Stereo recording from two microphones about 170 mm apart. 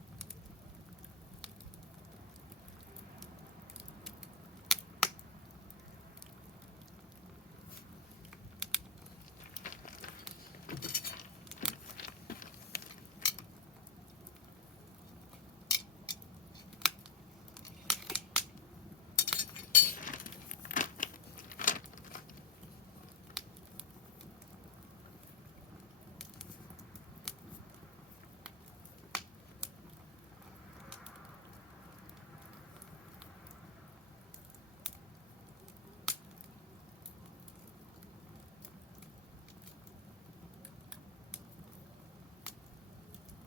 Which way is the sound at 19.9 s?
50° left (ahead or behind).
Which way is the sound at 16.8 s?
Centre (ahead or behind).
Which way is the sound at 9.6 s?
55° left (ahead or behind).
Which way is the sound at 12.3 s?
55° left (ahead or behind).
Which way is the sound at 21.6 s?
50° left (ahead or behind).